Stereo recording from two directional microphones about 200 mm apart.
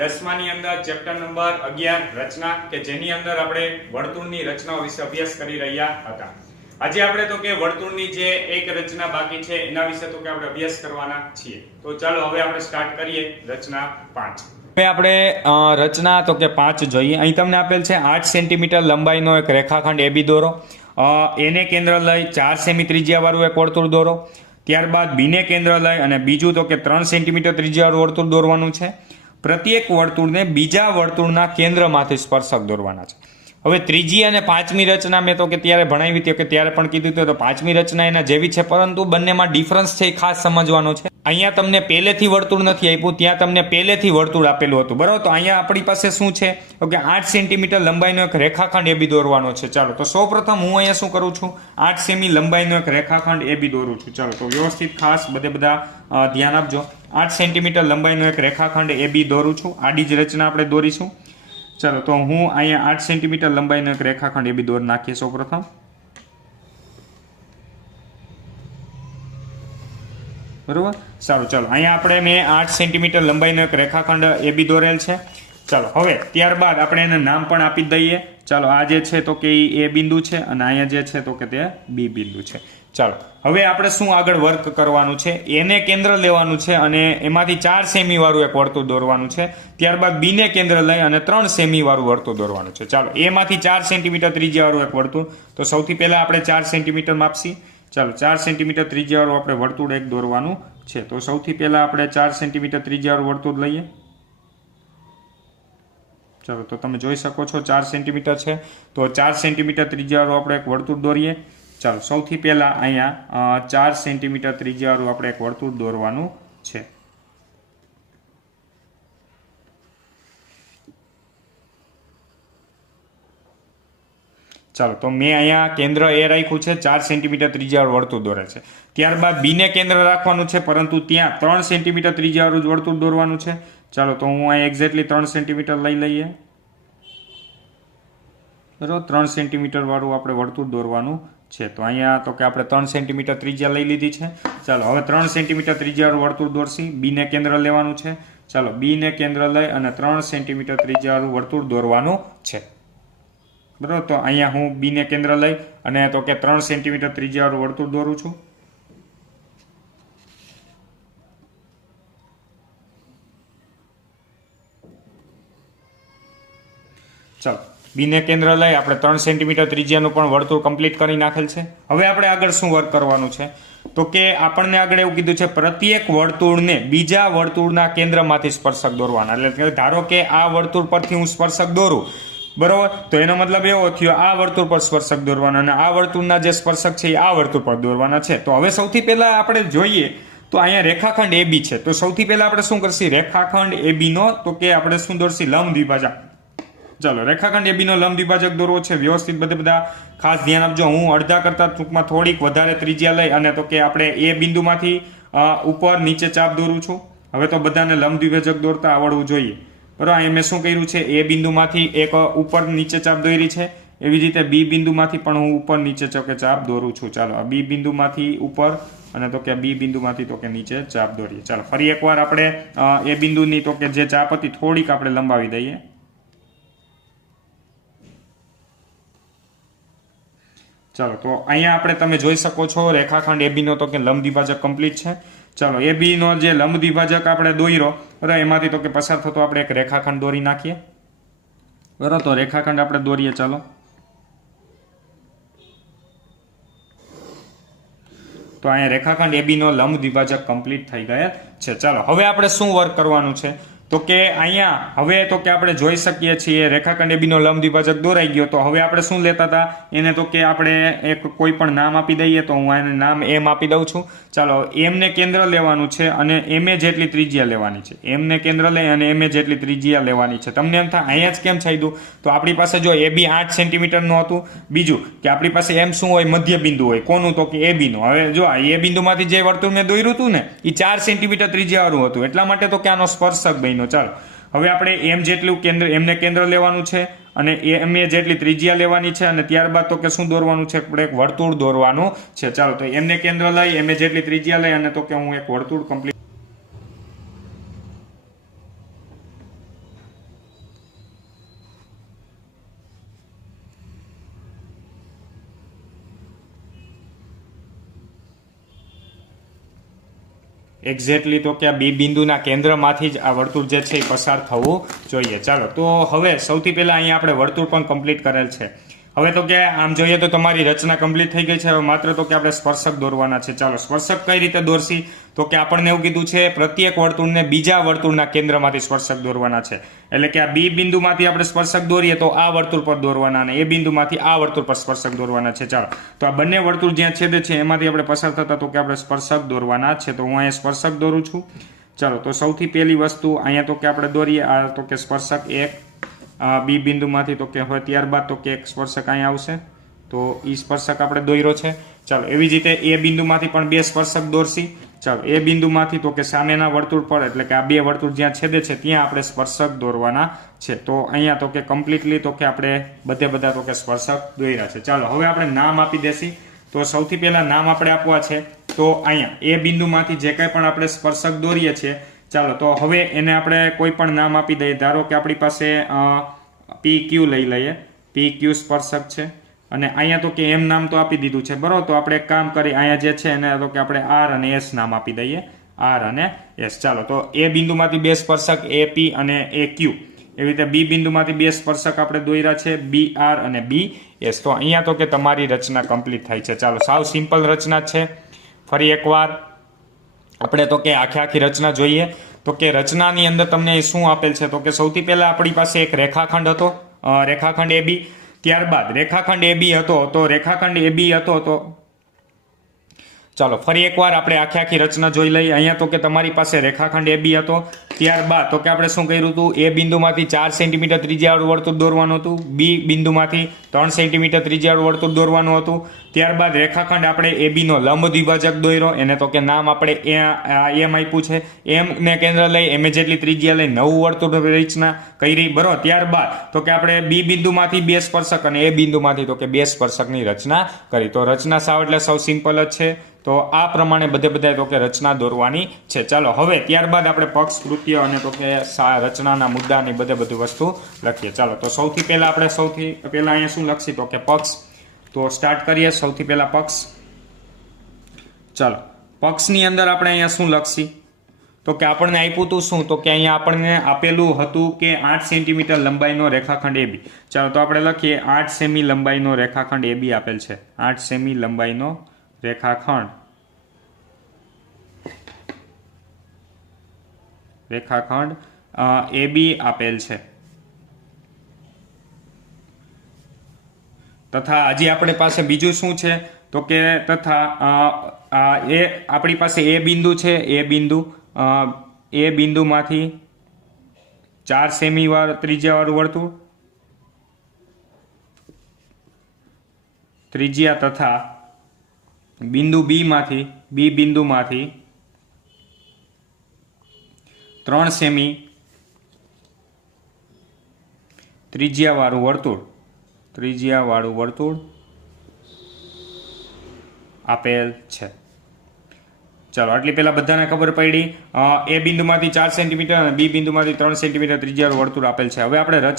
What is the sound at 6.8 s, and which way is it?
A man's voice, 5° left (ahead or behind).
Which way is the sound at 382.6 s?
50° right (ahead or behind).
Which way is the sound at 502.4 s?
55° right (ahead or behind).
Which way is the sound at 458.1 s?
60° right (ahead or behind).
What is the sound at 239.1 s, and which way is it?
A man's voice, 50° right (ahead or behind).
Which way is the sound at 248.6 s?
50° right (ahead or behind).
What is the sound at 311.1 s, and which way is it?
A man's voice, 40° right (ahead or behind).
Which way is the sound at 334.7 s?
45° right (ahead or behind).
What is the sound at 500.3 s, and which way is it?
A man's voice, 55° right (ahead or behind).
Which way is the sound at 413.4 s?
35° right (ahead or behind).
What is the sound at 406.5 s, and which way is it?
A man's voice, 40° right (ahead or behind).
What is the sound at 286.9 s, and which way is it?
A man's voice, 45° right (ahead or behind).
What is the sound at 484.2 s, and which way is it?
A man's voice, 55° right (ahead or behind).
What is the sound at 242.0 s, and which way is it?
A man's voice, 50° right (ahead or behind).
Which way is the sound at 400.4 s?
30° right (ahead or behind).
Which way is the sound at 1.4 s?
Centre (ahead or behind).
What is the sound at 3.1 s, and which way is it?
A man's voice, centre (ahead or behind).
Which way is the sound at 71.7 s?
40° right (ahead or behind).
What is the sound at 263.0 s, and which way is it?
Speech, 50° right (ahead or behind).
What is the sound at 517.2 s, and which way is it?
Speech, 50° right (ahead or behind).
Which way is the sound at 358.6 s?
40° right (ahead or behind).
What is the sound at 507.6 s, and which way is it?
A man's voice, 55° right (ahead or behind).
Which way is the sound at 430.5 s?
45° right (ahead or behind).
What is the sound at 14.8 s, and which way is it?
Speech, 35° right (ahead or behind).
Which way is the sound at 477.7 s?
55° right (ahead or behind).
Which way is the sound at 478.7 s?
55° right (ahead or behind).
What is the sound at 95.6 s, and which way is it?
Speech, 45° right (ahead or behind).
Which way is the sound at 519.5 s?
50° right (ahead or behind).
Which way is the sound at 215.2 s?
45° right (ahead or behind).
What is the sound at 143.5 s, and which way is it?
Speech, 45° right (ahead or behind).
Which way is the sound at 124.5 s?
50° right (ahead or behind).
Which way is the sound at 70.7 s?
45° right (ahead or behind).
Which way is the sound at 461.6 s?
45° right (ahead or behind).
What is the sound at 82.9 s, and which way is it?
A man's voice, 45° right (ahead or behind).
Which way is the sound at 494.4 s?
50° right (ahead or behind).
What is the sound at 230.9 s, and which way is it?
Speech, 55° right (ahead or behind).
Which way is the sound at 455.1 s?
50° right (ahead or behind).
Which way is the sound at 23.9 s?
35° right (ahead or behind).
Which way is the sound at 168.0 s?
35° right (ahead or behind).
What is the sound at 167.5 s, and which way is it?
A man's voice, 50° right (ahead or behind).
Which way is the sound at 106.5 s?
45° right (ahead or behind).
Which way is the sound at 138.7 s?
50° right (ahead or behind).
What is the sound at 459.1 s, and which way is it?
Speech, 60° right (ahead or behind).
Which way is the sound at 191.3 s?
40° right (ahead or behind).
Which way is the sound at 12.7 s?
5° left (ahead or behind).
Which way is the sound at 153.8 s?
55° right (ahead or behind).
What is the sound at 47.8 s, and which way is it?
A man's voice, 40° right (ahead or behind).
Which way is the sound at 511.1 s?
50° right (ahead or behind).